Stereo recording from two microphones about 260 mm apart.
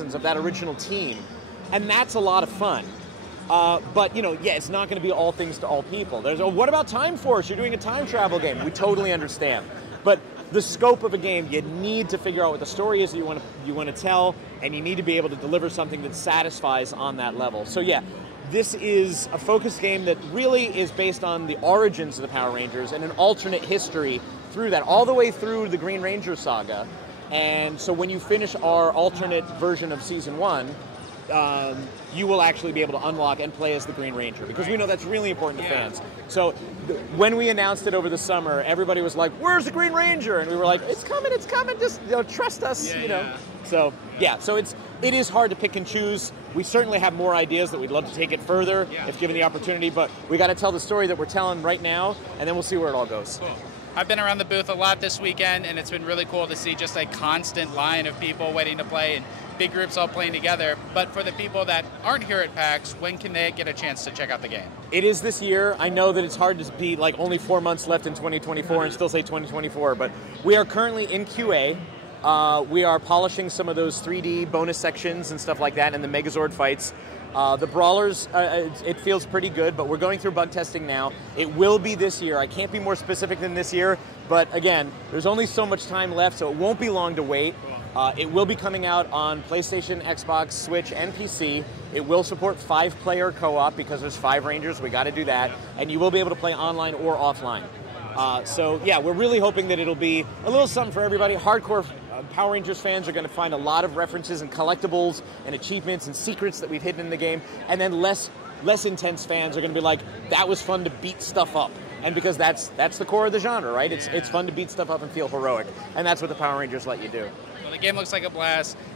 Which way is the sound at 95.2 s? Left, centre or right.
Centre.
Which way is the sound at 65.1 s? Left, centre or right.
Centre.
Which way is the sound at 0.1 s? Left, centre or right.
Centre.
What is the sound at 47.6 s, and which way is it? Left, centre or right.
Speech, right.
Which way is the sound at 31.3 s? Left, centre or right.
Right.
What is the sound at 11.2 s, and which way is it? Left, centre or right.
Speech, right.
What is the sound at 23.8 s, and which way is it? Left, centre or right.
A man's voice, centre.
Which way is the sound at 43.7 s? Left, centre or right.
Right.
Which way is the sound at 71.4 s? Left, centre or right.
Centre.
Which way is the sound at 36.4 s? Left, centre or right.
Right.